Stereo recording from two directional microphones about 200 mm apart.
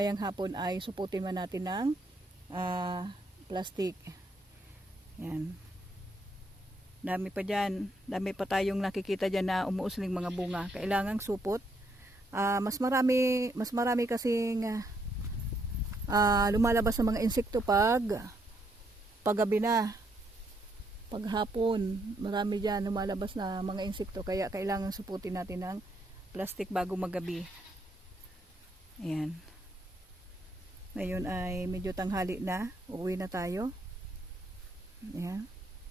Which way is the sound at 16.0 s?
20° right (ahead or behind).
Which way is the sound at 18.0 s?
15° right (ahead or behind).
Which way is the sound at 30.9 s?
10° right (ahead or behind).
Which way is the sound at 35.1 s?
15° right (ahead or behind).